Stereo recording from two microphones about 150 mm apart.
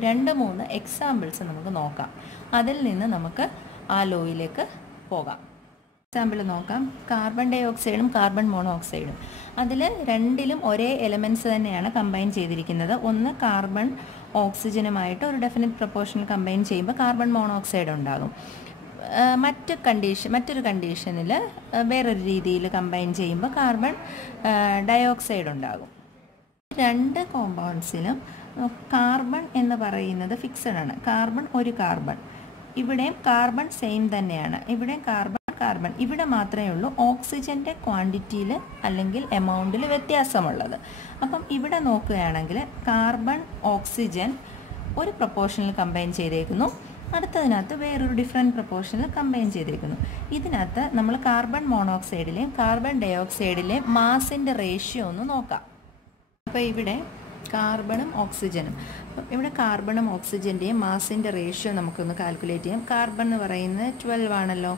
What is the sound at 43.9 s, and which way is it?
A woman's voice, 50° left (ahead or behind).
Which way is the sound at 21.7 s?
55° left (ahead or behind).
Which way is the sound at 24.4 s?
55° left (ahead or behind).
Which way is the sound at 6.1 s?
60° left (ahead or behind).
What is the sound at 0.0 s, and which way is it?
A woman's voice, 50° left (ahead or behind).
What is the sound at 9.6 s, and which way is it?
A woman's voice, 55° left (ahead or behind).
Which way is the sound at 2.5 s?
50° left (ahead or behind).